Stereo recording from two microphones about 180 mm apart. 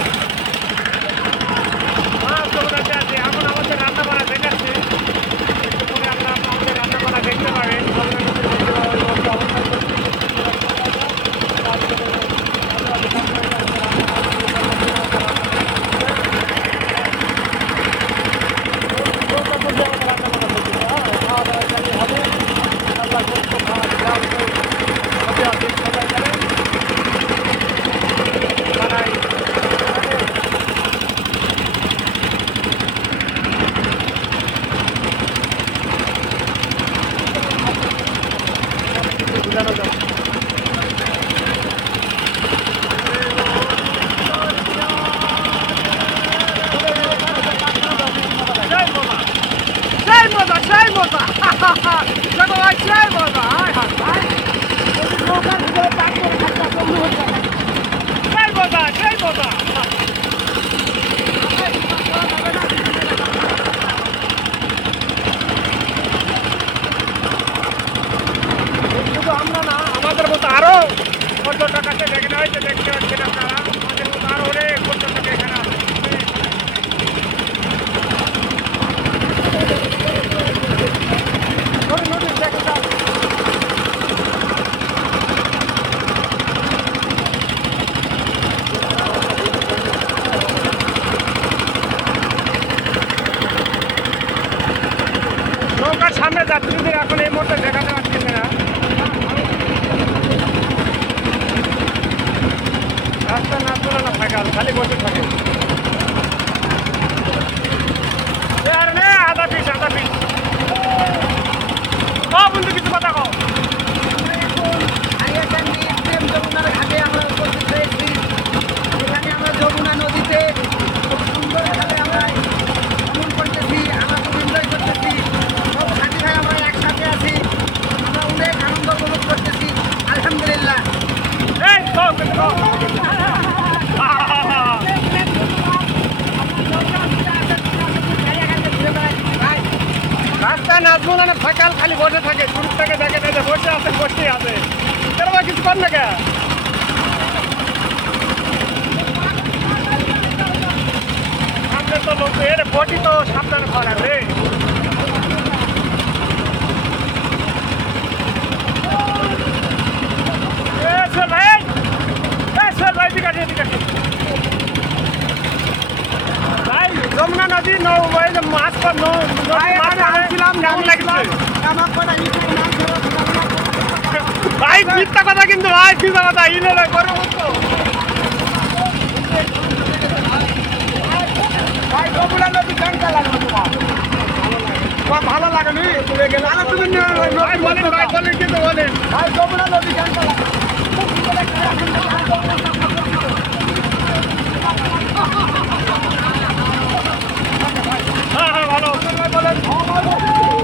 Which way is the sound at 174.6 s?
5° left (ahead or behind).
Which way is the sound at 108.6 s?
25° left (ahead or behind).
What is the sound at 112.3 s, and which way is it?
Vehicle, 5° left (ahead or behind).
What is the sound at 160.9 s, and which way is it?
Vehicle, 10° left (ahead or behind).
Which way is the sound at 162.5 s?
15° left (ahead or behind).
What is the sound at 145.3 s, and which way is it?
Vehicle, 15° left (ahead or behind).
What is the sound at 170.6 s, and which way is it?
Vehicle, 5° left (ahead or behind).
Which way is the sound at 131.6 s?
10° left (ahead or behind).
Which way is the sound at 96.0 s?
5° right (ahead or behind).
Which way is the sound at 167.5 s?
10° left (ahead or behind).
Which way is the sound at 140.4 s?
25° left (ahead or behind).